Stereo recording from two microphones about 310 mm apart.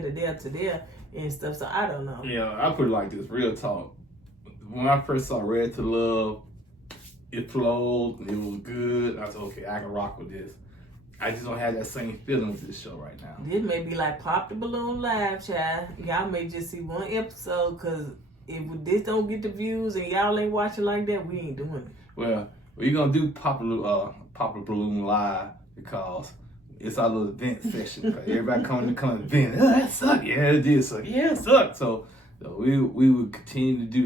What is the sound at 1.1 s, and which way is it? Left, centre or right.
Speech, centre.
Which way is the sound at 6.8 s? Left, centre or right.
Centre.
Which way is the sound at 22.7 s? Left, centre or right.
Centre.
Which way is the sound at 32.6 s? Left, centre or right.
Centre.